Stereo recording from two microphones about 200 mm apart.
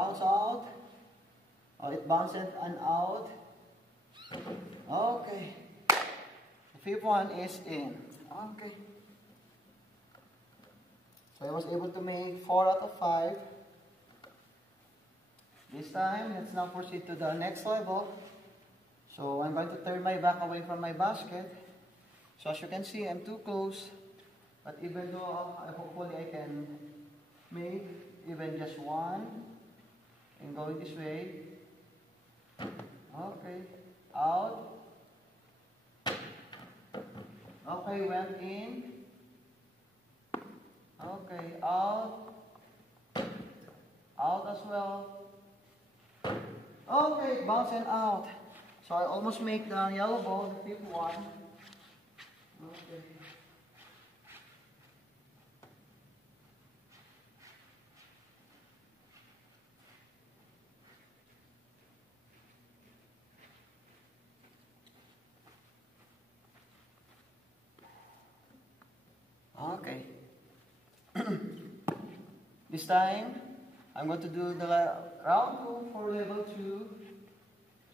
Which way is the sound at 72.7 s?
5° right (ahead or behind).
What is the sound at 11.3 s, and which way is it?
Speech, 20° left (ahead or behind).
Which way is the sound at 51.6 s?
Centre (ahead or behind).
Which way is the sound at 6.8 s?
5° right (ahead or behind).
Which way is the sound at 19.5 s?
10° right (ahead or behind).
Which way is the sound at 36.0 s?
20° left (ahead or behind).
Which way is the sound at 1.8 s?
15° right (ahead or behind).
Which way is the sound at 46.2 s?
20° left (ahead or behind).